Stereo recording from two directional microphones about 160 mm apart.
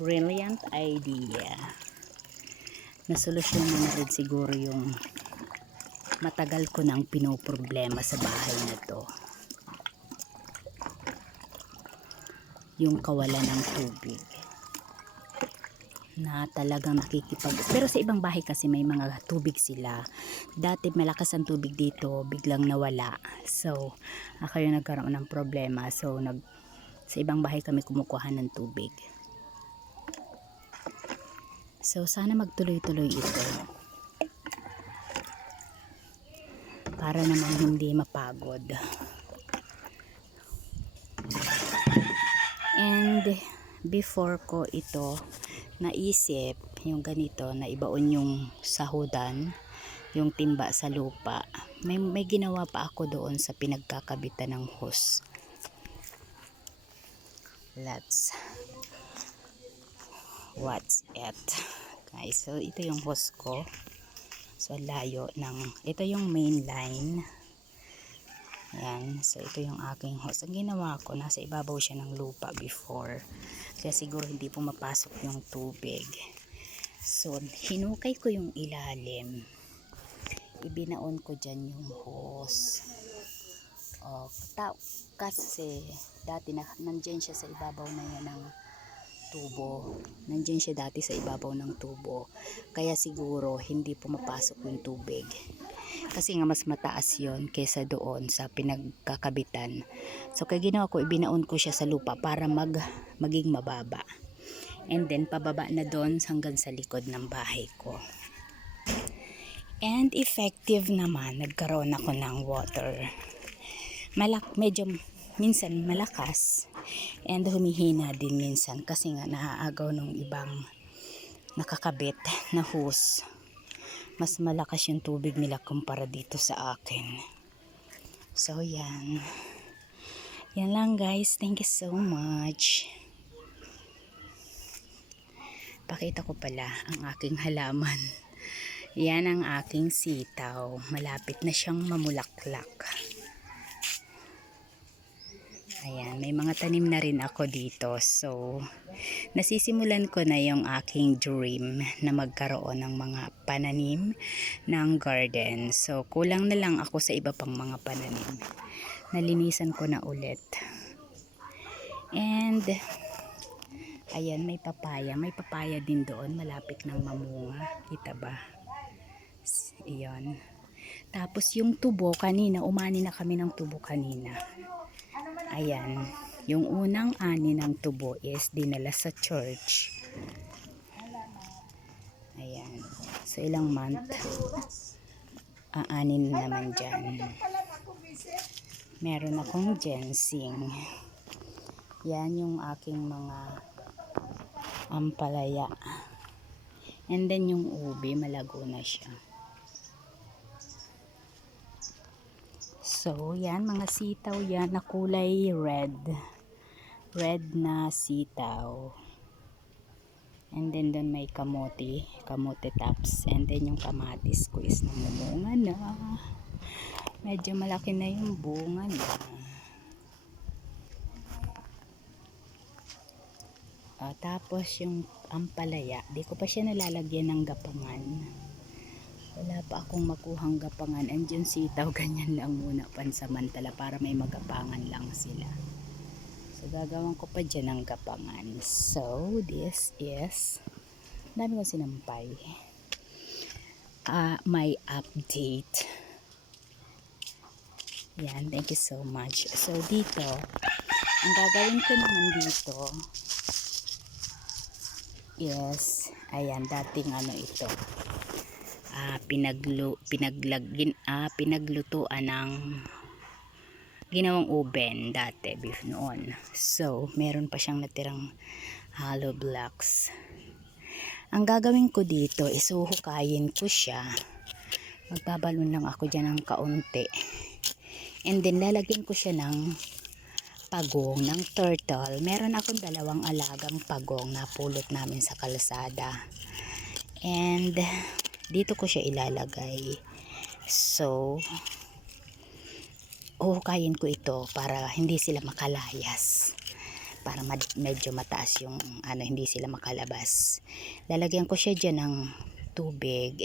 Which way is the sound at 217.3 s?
10° left (ahead or behind).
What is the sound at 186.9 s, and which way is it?
Music, 90° left.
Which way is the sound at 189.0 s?
5° left (ahead or behind).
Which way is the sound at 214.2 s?
85° left.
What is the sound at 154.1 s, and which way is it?
Speech, 10° left (ahead or behind).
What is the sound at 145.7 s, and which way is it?
Speech, centre (ahead or behind).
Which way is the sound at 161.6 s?
10° left (ahead or behind).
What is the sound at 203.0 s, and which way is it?
Speech, 10° left (ahead or behind).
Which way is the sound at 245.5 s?
50° left (ahead or behind).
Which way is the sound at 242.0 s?
30° left (ahead or behind).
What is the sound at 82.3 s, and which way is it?
Speech, 20° left (ahead or behind).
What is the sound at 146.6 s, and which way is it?
Speech, 10° left (ahead or behind).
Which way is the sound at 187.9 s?
70° left (ahead or behind).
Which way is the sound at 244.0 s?
55° left (ahead or behind).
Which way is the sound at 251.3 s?
45° left (ahead or behind).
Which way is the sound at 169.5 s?
Centre (ahead or behind).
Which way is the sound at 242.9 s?
15° left (ahead or behind).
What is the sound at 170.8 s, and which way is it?
Speech, centre (ahead or behind).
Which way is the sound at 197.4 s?
30° left (ahead or behind).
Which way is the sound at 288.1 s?
20° right (ahead or behind).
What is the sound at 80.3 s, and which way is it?
Speech, 15° left (ahead or behind).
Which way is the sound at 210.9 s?
15° left (ahead or behind).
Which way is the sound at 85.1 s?
15° left (ahead or behind).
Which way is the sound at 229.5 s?
20° left (ahead or behind).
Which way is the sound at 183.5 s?
15° left (ahead or behind).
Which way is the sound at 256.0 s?
10° left (ahead or behind).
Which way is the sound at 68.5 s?
Centre (ahead or behind).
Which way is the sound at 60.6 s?
5° right (ahead or behind).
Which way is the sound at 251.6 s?
55° left (ahead or behind).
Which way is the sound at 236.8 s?
35° left (ahead or behind).